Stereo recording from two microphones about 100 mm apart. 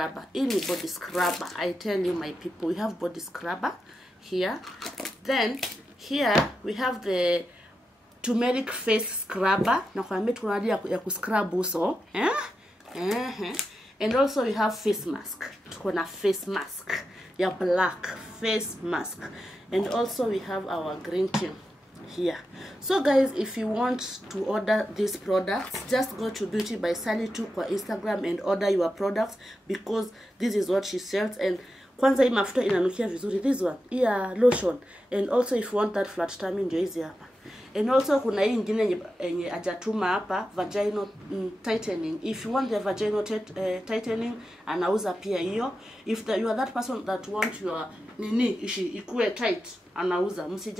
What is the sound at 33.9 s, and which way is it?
A woman's voice, 10° right (ahead or behind).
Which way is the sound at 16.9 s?
5° right (ahead or behind).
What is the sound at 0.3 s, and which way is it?
Speech, centre (ahead or behind).